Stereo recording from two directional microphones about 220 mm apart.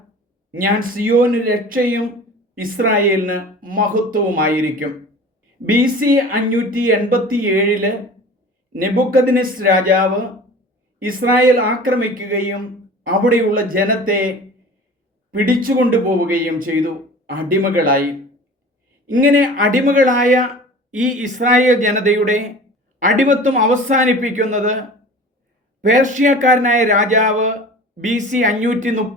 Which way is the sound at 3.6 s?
40° right (ahead or behind).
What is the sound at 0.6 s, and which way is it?
Speech, 40° right (ahead or behind).